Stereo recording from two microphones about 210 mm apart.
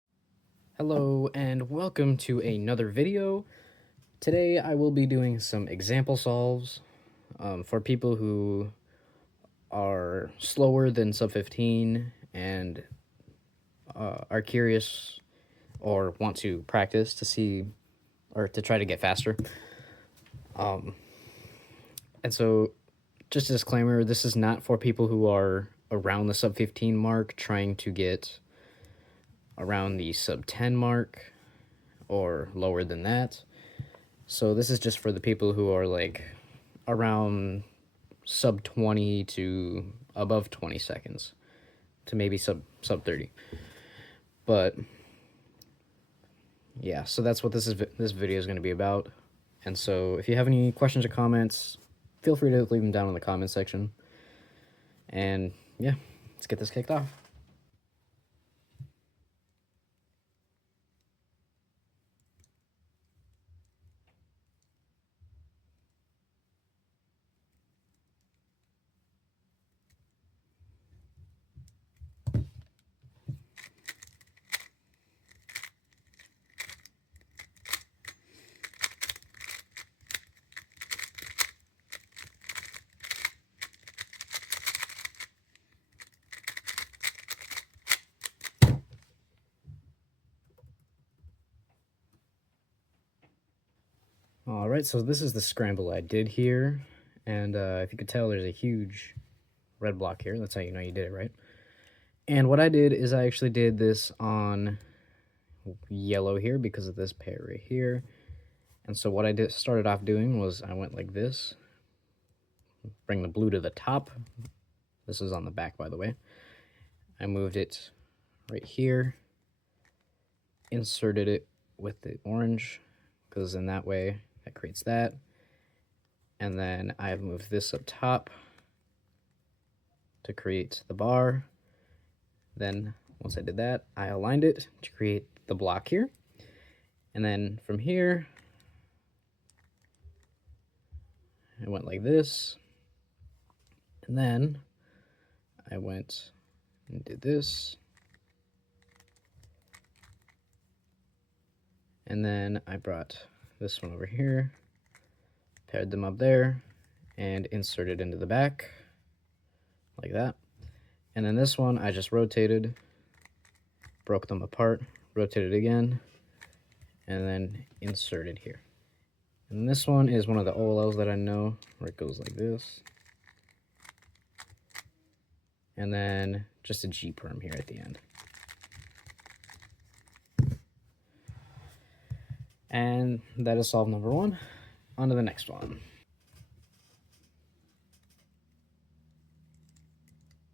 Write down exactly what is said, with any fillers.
Hello and welcome to another video. Today I will be doing some example solves um, for people who are slower than sub fifteen and uh, are curious or want to practice to see or to try to get faster. Um, and so just a disclaimer, this is not for people who are around the sub fifteen mark trying to get around the sub ten mark or lower than that. So this is just for the people who are like around sub twenty to above twenty seconds to maybe sub sub thirty. But yeah, so that's what this is this video is going to be about. And so if you have any questions or comments, feel free to leave them down in the comment section. And yeah, let's get this kicked off. All right, so this is the scramble I did here, and uh, if you could tell, there's a huge red block here. That's how you know you did it right. And what I did is I actually did this on yellow here because of this pair right here. And so what I did started off doing was I went like this, bring the blue to the top. This is on the back, by the way. I moved it right here, inserted it with the orange, because in that way that creates that. And then I've moved this up top to create the bar. Then once I did that, I aligned it to create the block here. And then from here, I went like this. And then I went and did this. And then I brought this one over here, paired them up there, and inserted into the back, like that. And then this one, I just rotated, broke them apart, rotated again, and then inserted here. And this one is one of the O L Ls that I know, where it goes like this. And then just a G-perm here at the end. And that is solve number one. On to the next one.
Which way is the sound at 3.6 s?
20° left (ahead or behind).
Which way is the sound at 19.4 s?
15° left (ahead or behind).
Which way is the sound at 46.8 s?
5° left (ahead or behind).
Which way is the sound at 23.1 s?
5° left (ahead or behind).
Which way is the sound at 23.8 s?
5° left (ahead or behind).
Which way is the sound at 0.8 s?
Centre (ahead or behind).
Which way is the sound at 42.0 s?
10° left (ahead or behind).